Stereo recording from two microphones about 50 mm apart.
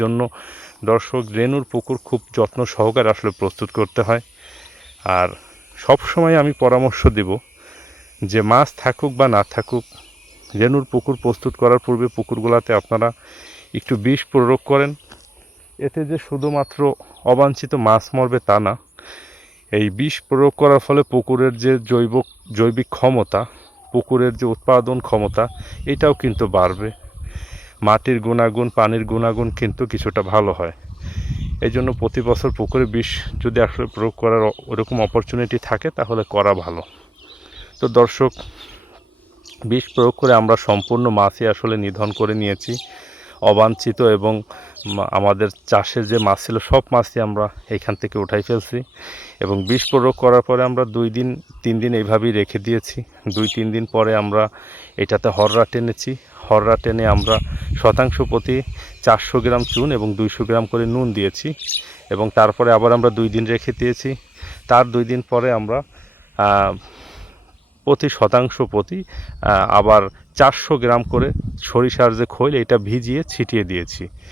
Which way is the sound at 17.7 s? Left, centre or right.
Right.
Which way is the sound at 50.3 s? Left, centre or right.
Right.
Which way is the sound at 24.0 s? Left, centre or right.
Right.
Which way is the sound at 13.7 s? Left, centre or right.
Right.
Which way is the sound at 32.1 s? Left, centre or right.
Centre.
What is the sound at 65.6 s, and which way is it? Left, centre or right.
Speech, left.